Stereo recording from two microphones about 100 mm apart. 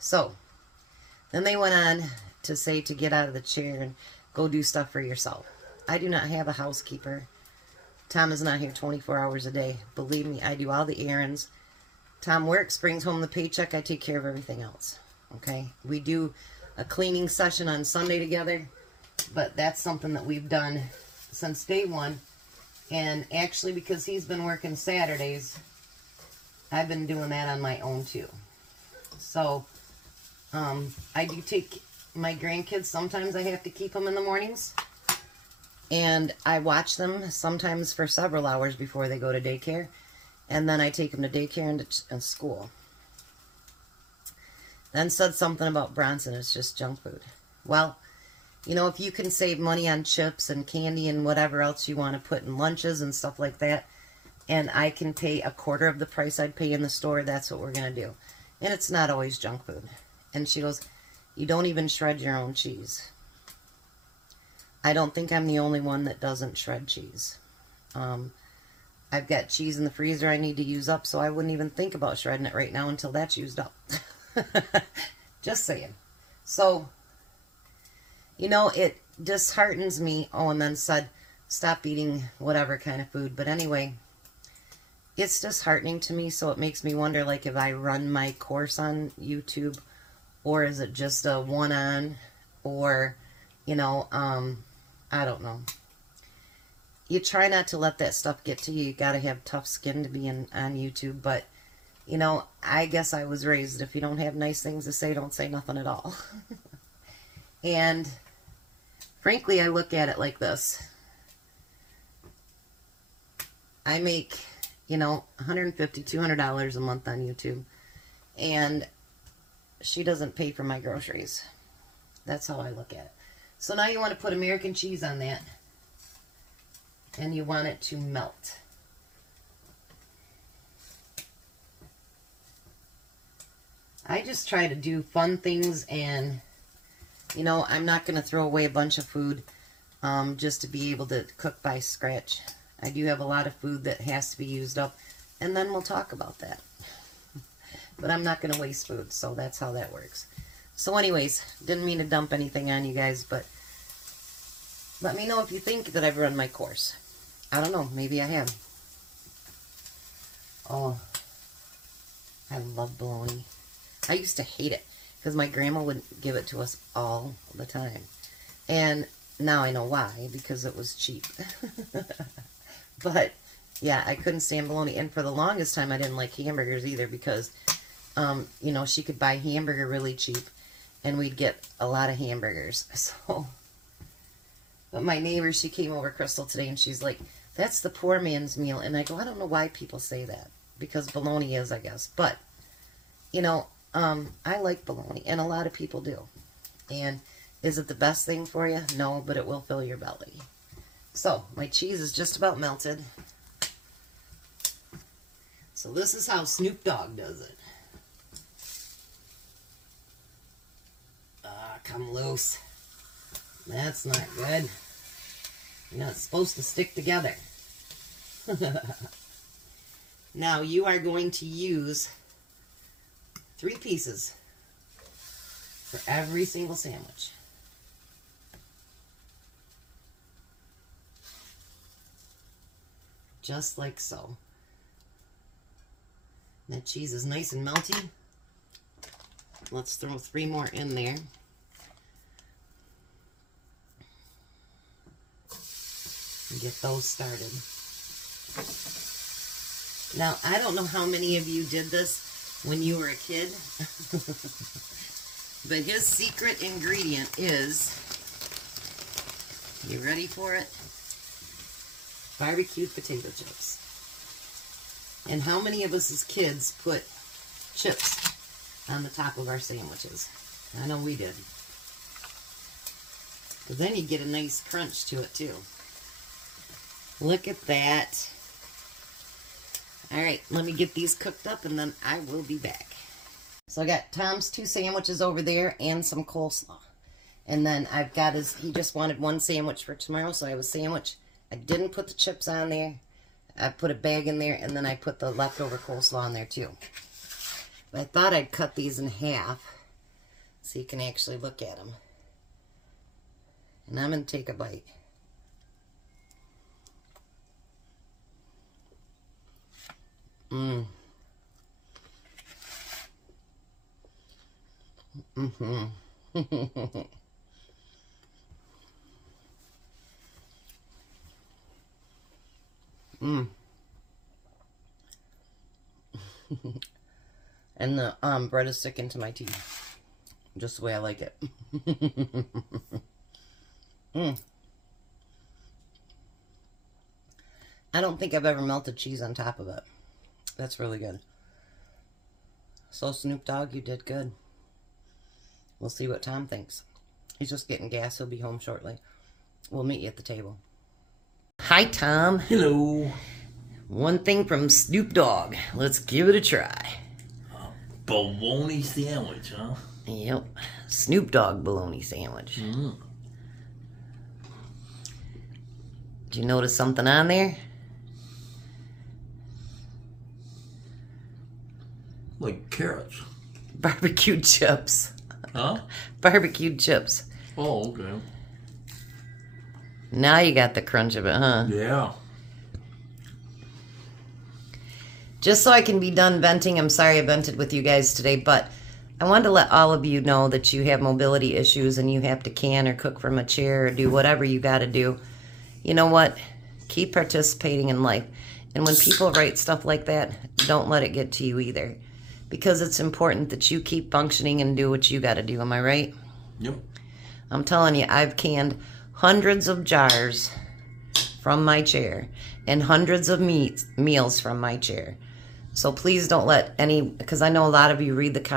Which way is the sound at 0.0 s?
35° right (ahead or behind).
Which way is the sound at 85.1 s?
35° right (ahead or behind).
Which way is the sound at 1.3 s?
40° right (ahead or behind).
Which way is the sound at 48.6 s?
35° right (ahead or behind).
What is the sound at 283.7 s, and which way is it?
Speech, 40° right (ahead or behind).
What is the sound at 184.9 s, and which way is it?
Speech, 20° right (ahead or behind).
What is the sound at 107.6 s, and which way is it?
Speech, 30° right (ahead or behind).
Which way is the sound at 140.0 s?
35° right (ahead or behind).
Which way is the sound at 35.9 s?
50° right (ahead or behind).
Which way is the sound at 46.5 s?
45° right (ahead or behind).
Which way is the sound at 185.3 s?
40° right (ahead or behind).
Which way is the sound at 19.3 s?
15° right (ahead or behind).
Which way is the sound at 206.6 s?
90° right.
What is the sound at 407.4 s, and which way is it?
Speech, 20° right (ahead or behind).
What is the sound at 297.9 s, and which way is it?
Speech, 55° right (ahead or behind).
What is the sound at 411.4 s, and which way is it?
Speech, 25° right (ahead or behind).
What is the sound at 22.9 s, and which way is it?
Speech, 10° right (ahead or behind).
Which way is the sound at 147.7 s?
30° right (ahead or behind).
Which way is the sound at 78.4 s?
35° right (ahead or behind).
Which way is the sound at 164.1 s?
45° right (ahead or behind).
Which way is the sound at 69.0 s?
30° right (ahead or behind).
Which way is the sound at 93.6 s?
30° right (ahead or behind).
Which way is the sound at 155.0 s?
30° right (ahead or behind).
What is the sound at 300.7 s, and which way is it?
Speech, 65° right (ahead or behind).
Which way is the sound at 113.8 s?
40° right (ahead or behind).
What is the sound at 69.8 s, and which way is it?
Speech, 35° right (ahead or behind).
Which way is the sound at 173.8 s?
40° right (ahead or behind).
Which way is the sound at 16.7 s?
45° right (ahead or behind).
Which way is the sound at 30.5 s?
10° right (ahead or behind).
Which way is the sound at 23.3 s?
15° right (ahead or behind).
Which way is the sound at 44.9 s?
40° right (ahead or behind).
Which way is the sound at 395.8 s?
20° right (ahead or behind).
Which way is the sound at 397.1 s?
25° right (ahead or behind).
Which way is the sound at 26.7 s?
10° right (ahead or behind).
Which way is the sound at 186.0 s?
45° right (ahead or behind).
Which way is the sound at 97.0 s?
35° right (ahead or behind).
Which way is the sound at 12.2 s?
30° right (ahead or behind).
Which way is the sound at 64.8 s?
40° right (ahead or behind).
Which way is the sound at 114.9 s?
30° right (ahead or behind).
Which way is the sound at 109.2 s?
30° right (ahead or behind).